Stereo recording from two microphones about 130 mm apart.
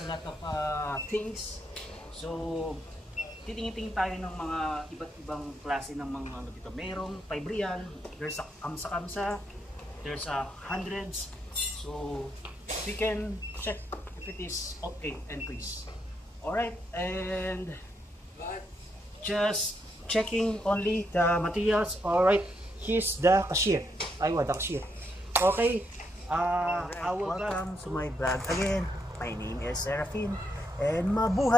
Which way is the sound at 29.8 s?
15° left (ahead or behind).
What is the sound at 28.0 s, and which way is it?
Speech, 15° left (ahead or behind).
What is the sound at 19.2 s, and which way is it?
Speech, 5° left (ahead or behind).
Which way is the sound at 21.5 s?
5° right (ahead or behind).